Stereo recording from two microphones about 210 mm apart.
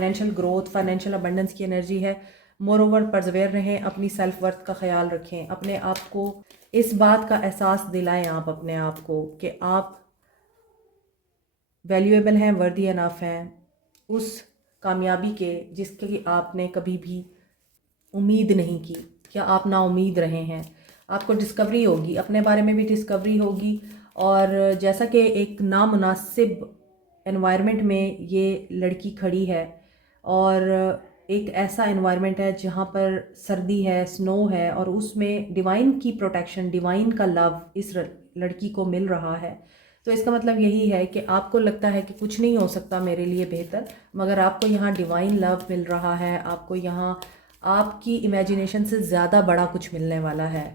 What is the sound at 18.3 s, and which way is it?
Speech, 55° right (ahead or behind).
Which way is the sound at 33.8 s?
50° right (ahead or behind).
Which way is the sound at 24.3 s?
55° right (ahead or behind).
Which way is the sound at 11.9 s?
50° right (ahead or behind).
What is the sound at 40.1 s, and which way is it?
A woman's voice, 50° right (ahead or behind).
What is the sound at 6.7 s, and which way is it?
Speech, 55° right (ahead or behind).